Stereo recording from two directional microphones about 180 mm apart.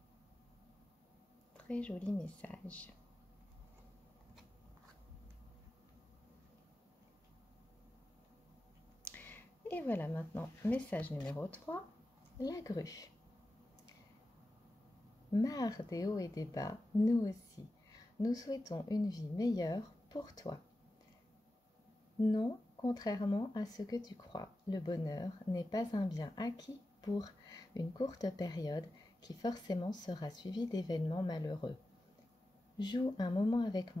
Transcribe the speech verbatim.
Très joli message. Et voilà maintenant, message numéro trois, la grue. Marre des hauts et des bas, nous aussi. Nous souhaitons une vie meilleure pour toi. Non, contrairement à ce que tu crois, le bonheur n'est pas un bien acquis pour une courte période qui forcément sera suivie d'événements malheureux. Joue un moment avec moi.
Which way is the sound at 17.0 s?
20° left (ahead or behind).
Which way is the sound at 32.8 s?
25° left (ahead or behind).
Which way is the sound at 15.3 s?
20° left (ahead or behind).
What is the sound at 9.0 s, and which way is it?
Speech, 10° left (ahead or behind).